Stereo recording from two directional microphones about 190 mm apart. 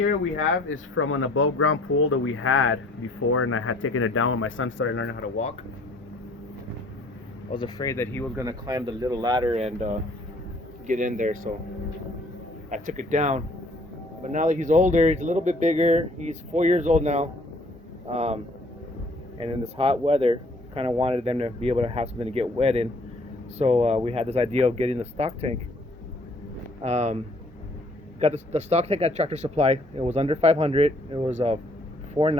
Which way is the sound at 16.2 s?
40° right (ahead or behind).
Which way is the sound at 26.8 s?
35° right (ahead or behind).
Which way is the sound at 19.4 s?
30° right (ahead or behind).